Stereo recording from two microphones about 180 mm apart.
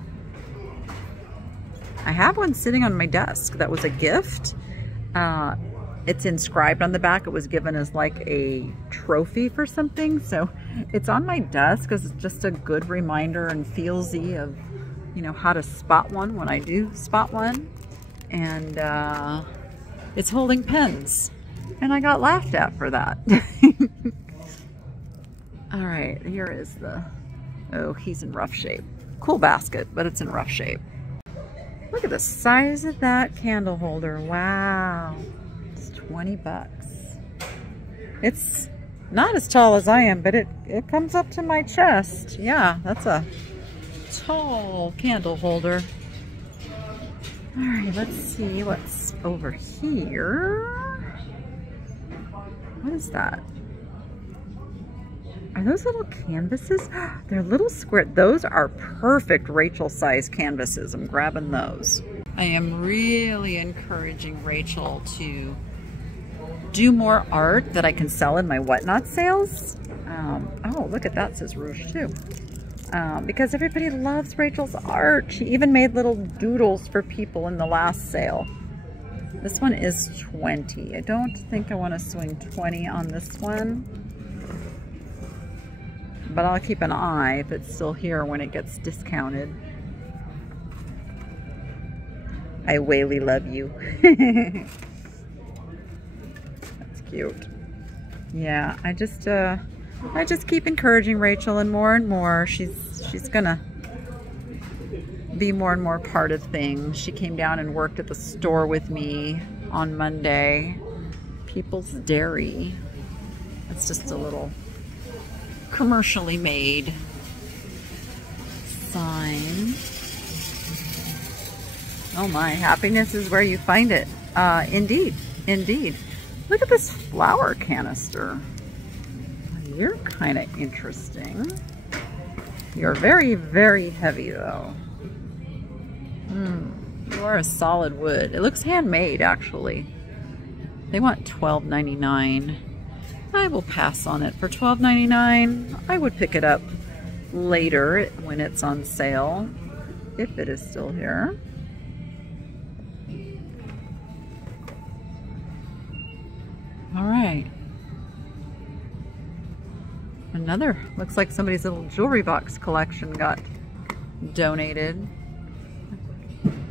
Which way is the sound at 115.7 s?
30° left (ahead or behind).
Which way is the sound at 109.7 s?
25° left (ahead or behind).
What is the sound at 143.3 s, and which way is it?
Speech, 30° left (ahead or behind).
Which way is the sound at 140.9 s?
25° left (ahead or behind).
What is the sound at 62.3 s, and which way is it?
Speech, 45° left (ahead or behind).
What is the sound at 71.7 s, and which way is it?
Speech, 10° left (ahead or behind).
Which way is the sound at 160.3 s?
25° left (ahead or behind).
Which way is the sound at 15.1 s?
20° left (ahead or behind).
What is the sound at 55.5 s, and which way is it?
Speech, 15° left (ahead or behind).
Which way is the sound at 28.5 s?
20° left (ahead or behind).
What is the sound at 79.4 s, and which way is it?
Speech, 10° left (ahead or behind).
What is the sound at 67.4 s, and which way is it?
Speech, 25° left (ahead or behind).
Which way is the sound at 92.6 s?
15° left (ahead or behind).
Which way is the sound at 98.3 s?
5° left (ahead or behind).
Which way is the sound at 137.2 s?
25° left (ahead or behind).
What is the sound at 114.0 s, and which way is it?
Speech, 10° left (ahead or behind).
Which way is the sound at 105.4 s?
15° left (ahead or behind).